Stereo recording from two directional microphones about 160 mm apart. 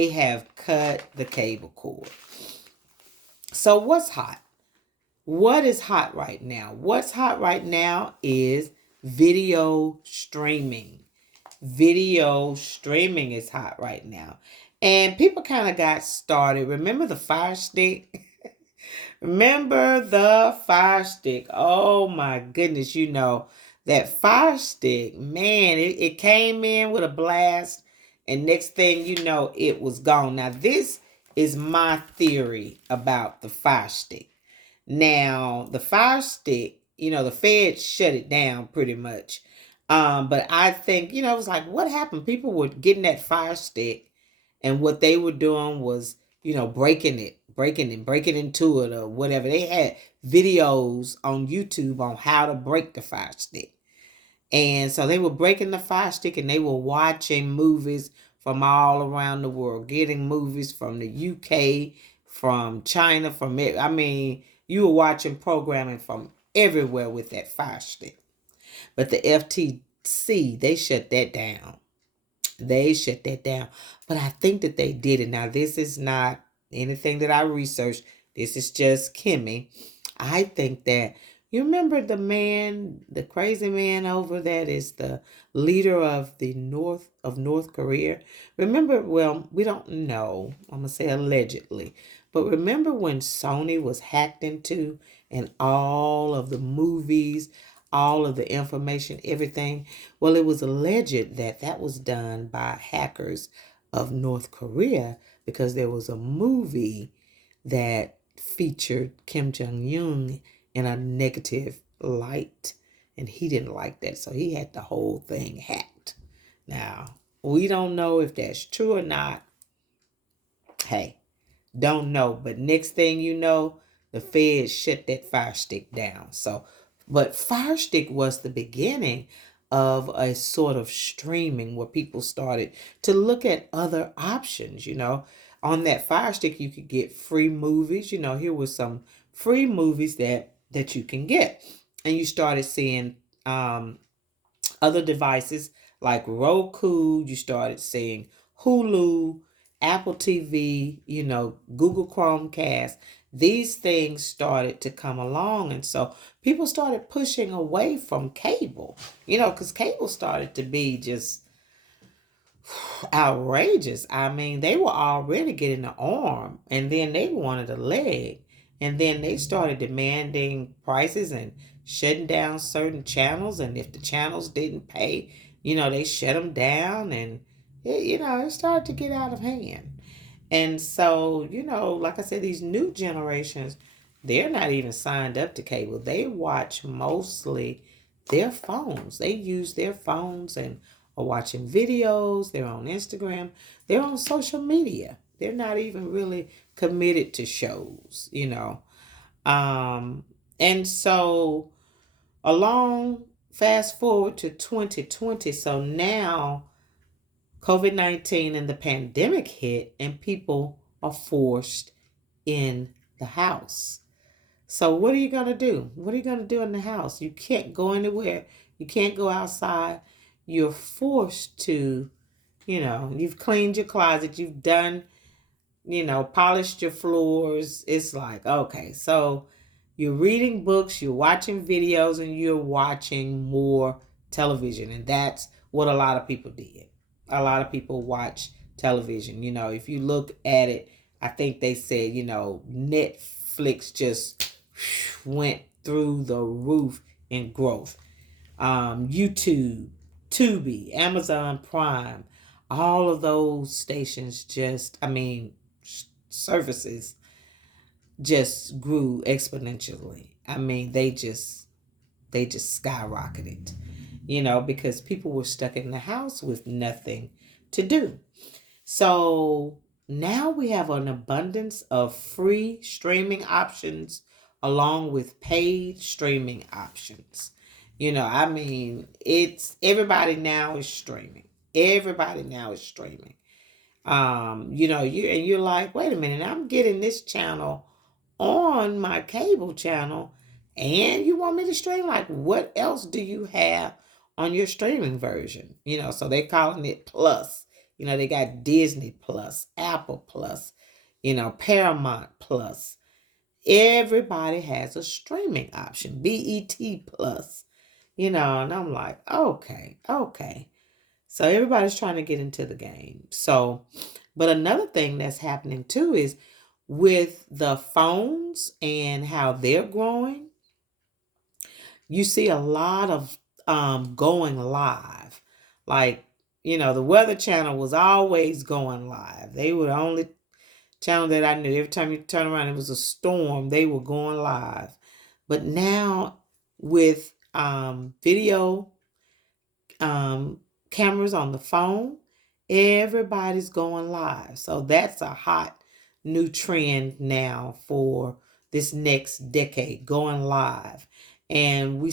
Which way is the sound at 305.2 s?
30° right (ahead or behind).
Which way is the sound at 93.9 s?
25° right (ahead or behind).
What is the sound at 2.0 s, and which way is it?
Dog, 25° right (ahead or behind).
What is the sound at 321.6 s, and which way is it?
Speech, 30° right (ahead or behind).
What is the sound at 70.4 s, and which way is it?
Speech, 25° right (ahead or behind).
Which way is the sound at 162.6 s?
25° right (ahead or behind).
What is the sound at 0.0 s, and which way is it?
Speech, 25° right (ahead or behind).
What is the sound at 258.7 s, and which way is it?
Speech, 30° right (ahead or behind).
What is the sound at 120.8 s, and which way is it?
Speech, 25° right (ahead or behind).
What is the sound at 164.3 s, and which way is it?
Speech, 30° right (ahead or behind).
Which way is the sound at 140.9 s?
30° right (ahead or behind).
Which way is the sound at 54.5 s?
25° right (ahead or behind).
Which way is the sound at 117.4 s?
25° right (ahead or behind).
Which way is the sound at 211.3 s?
30° right (ahead or behind).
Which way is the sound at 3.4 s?
30° right (ahead or behind).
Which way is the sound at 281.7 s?
30° right (ahead or behind).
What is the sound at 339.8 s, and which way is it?
Speech, 30° right (ahead or behind).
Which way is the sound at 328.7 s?
30° right (ahead or behind).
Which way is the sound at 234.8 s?
30° right (ahead or behind).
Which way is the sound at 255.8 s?
30° right (ahead or behind).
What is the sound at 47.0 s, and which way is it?
Speech, 25° right (ahead or behind).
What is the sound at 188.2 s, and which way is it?
Speech, 25° right (ahead or behind).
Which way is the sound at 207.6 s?
30° right (ahead or behind).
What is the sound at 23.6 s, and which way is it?
Speech, 25° right (ahead or behind).